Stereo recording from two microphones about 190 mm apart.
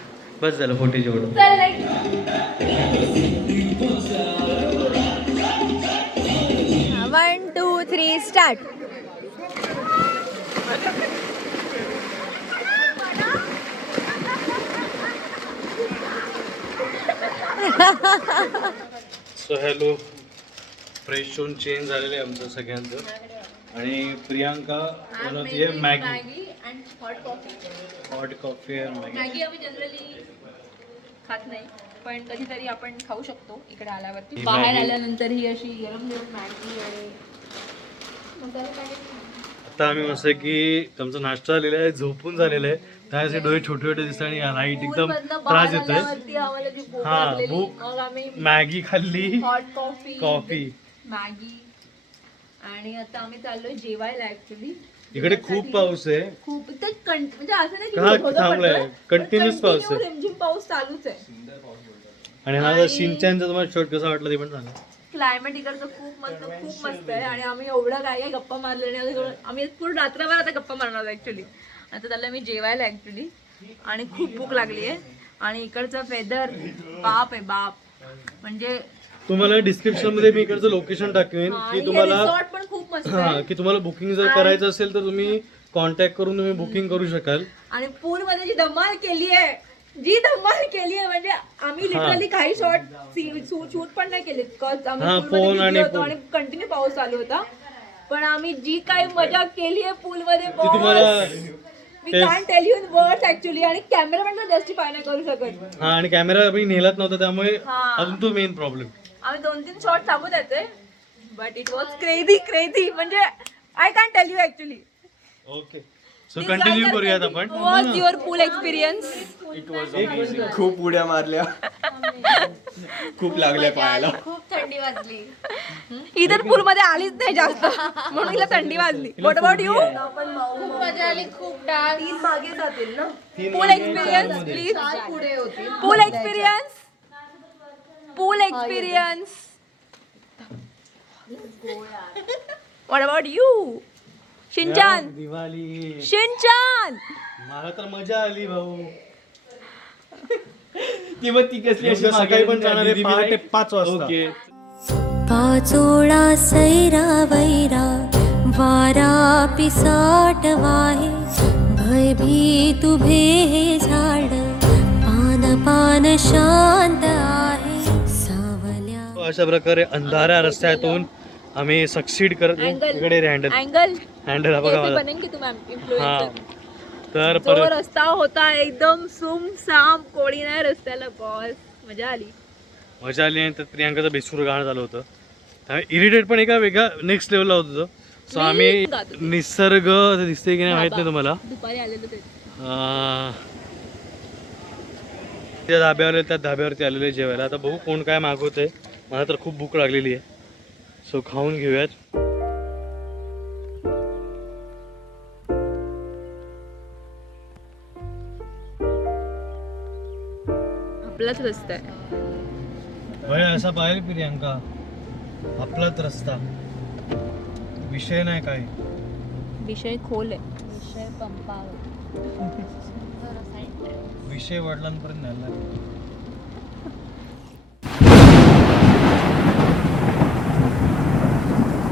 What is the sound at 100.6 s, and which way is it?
Speech, 5° right (ahead or behind).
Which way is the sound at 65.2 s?
10° left (ahead or behind).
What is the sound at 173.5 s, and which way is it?
Speech, 25° left (ahead or behind).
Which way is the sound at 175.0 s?
20° left (ahead or behind).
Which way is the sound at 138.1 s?
5° left (ahead or behind).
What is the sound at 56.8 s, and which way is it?
A woman's voice, 15° left (ahead or behind).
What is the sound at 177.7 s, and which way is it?
Speech, 10° left (ahead or behind).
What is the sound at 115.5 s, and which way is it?
Speech, 25° right (ahead or behind).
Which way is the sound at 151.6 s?
40° right (ahead or behind).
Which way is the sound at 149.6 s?
5° left (ahead or behind).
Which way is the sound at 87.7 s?
15° left (ahead or behind).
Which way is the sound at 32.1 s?
5° left (ahead or behind).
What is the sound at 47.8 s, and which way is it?
Speech, 20° left (ahead or behind).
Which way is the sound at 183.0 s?
Centre (ahead or behind).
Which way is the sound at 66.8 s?
10° left (ahead or behind).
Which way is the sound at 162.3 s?
Centre (ahead or behind).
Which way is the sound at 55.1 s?
5° right (ahead or behind).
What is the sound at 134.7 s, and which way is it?
A woman's voice, 60° right (ahead or behind).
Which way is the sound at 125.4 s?
Centre (ahead or behind).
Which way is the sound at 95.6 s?
5° right (ahead or behind).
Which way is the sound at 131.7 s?
5° left (ahead or behind).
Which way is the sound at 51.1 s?
15° left (ahead or behind).